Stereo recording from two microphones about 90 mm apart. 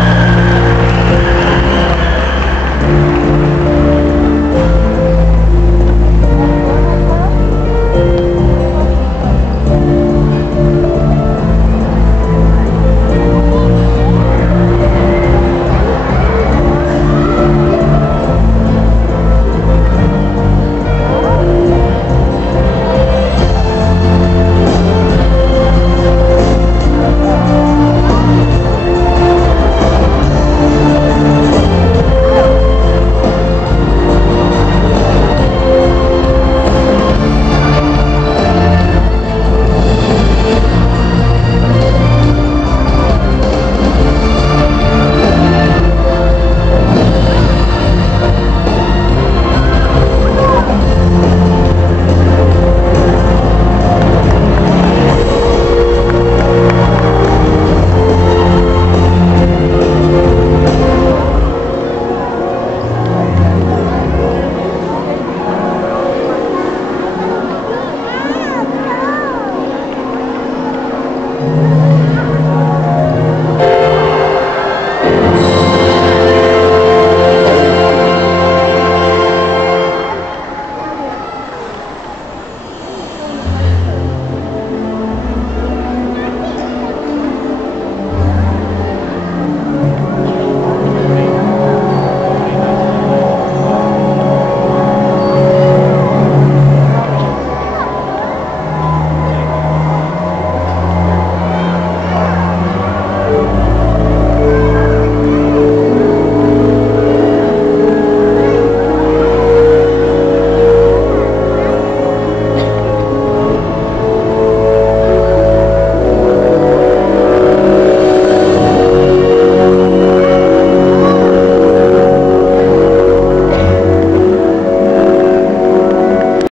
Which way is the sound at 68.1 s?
25° left (ahead or behind).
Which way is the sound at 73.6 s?
15° left (ahead or behind).